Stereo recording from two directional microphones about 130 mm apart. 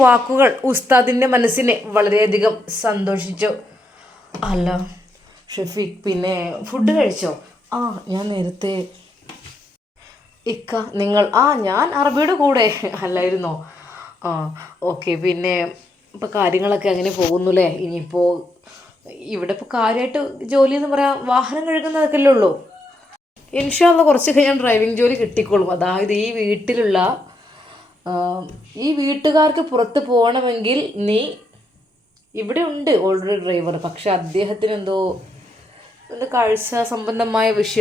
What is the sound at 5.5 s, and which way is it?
A woman's voice, 30° right (ahead or behind).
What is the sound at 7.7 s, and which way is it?
A woman's voice, 20° right (ahead or behind).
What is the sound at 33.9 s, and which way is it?
A woman's voice, 50° right (ahead or behind).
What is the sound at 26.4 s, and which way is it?
A woman's voice, 10° right (ahead or behind).